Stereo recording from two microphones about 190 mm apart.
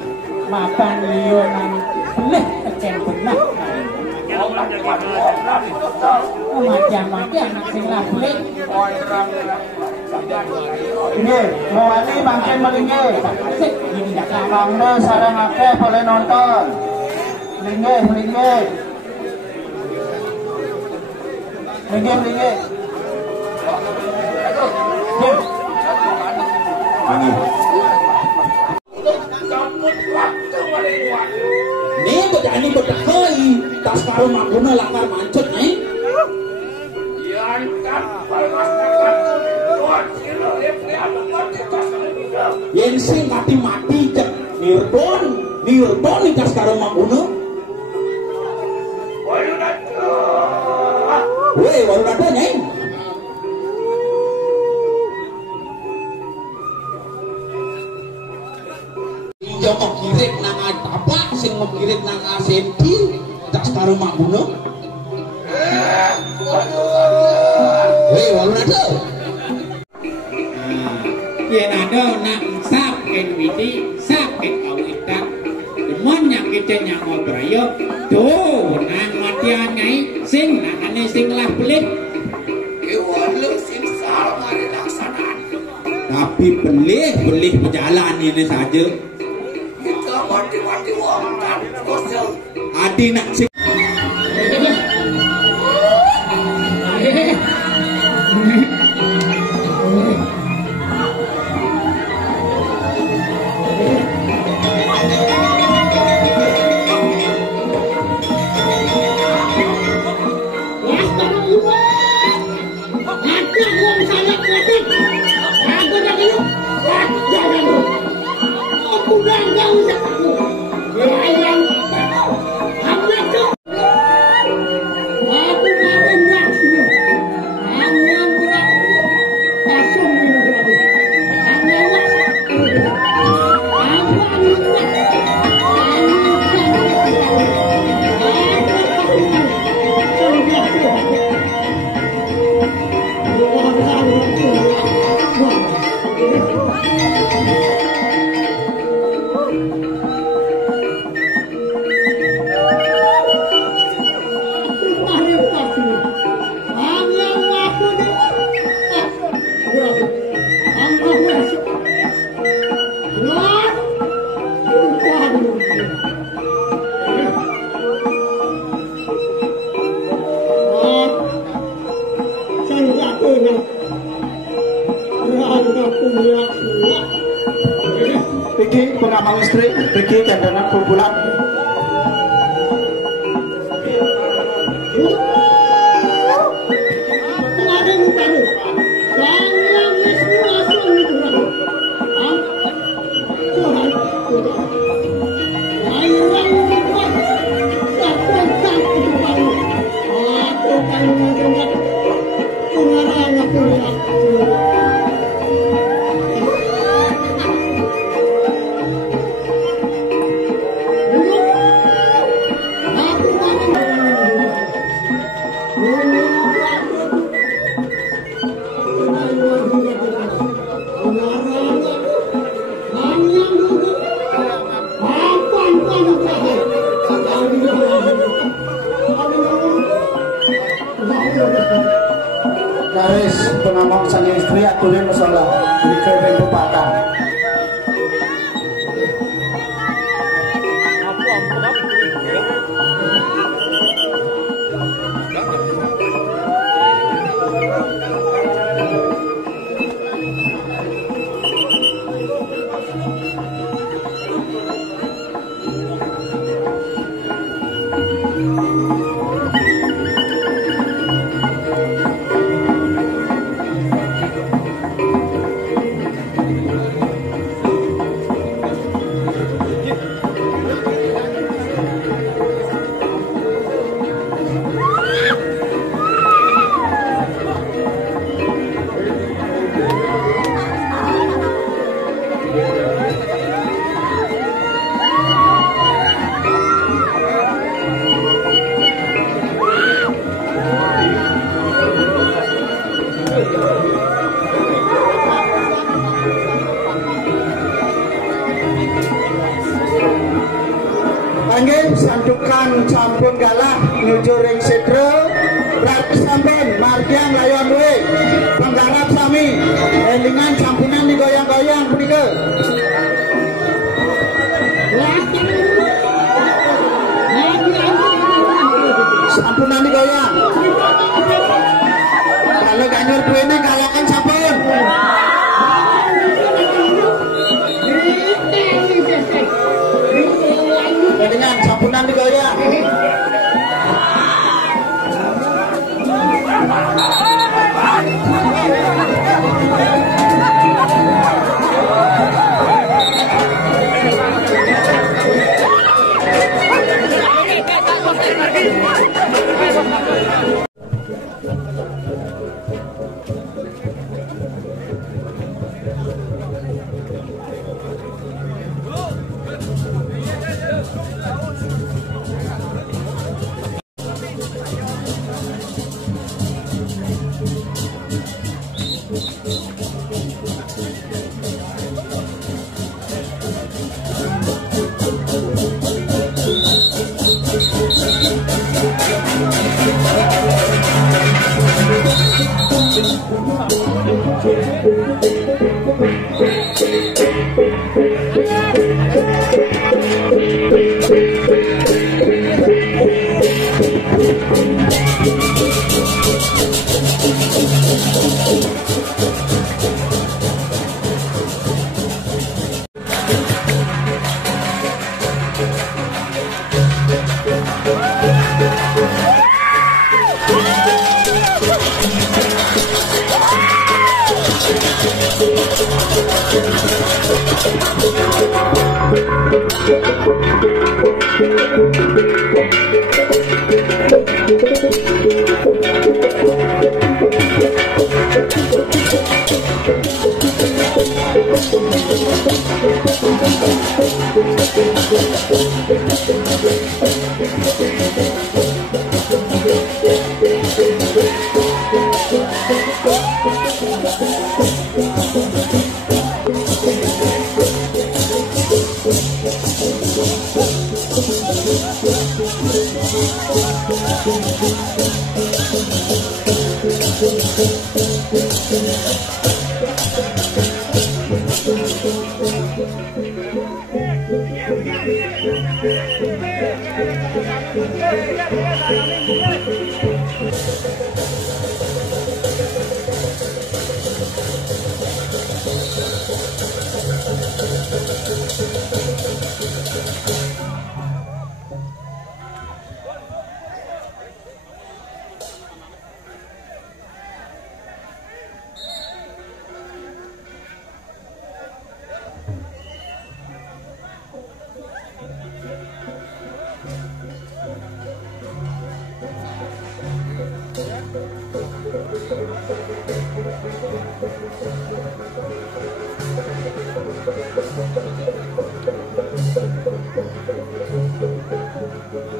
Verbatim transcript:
mapan liyo nang boleh keceng benar macam-macam anak sing lablik ini mewani makin melinggi nangnya sarang akeh boleh nonton melinggi melinggi melinggi melinggi ini berani berdahai tak sekarang maguna lakar mancet nih yang kapal yang sing mati-mati cek nirbon nirbon nih tak sekarang maguna weh baru ada nih yang mengirit nang tapak sing mengirit nang asempi tak sekarang maguna weh baru ada yang ada nak sakit widi sakit awitan demon yang kita nyamuk beraya tuh nang matiannya sing nang ane sing lah pelit iwalu sing sama dilaksanaan tapi pelih pelih berjalan ini saja kita mati-mati wong tak kosong adi nak sing Pergi pengamal listrik, pergi kandangan kumpulan. Garis pengamong sang istri aturin masalah di kering pepatah. Angin sandukan campur galah nuju ring sidro berat sampean margian layon we penggarap sami elingan campunan digoyang-goyang punika sampunan digoyang kalau ganyur kuene galakan sampun dengan sampunan digoyang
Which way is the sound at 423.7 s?
45° left (ahead or behind).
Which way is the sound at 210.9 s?
45° left (ahead or behind).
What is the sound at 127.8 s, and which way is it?
Music, 55° left (ahead or behind).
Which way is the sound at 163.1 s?
40° left (ahead or behind).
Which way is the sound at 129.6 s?
50° left (ahead or behind).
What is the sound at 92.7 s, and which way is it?
Music, 65° left (ahead or behind).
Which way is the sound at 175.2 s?
35° left (ahead or behind).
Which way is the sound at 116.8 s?
60° left (ahead or behind).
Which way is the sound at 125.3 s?
50° left (ahead or behind).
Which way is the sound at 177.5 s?
35° left (ahead or behind).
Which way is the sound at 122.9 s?
60° left (ahead or behind).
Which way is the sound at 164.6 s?
40° left (ahead or behind).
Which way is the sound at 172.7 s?
35° left (ahead or behind).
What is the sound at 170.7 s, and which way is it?
Music, 35° left (ahead or behind).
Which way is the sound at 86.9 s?
65° left (ahead or behind).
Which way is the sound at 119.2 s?
65° left (ahead or behind).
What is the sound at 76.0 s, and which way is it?
A man's voice, 65° left (ahead or behind).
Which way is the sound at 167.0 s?
40° left (ahead or behind).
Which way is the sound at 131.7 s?
50° left (ahead or behind).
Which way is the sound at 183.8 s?
35° left (ahead or behind).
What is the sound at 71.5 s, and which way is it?
Speech, 65° left (ahead or behind).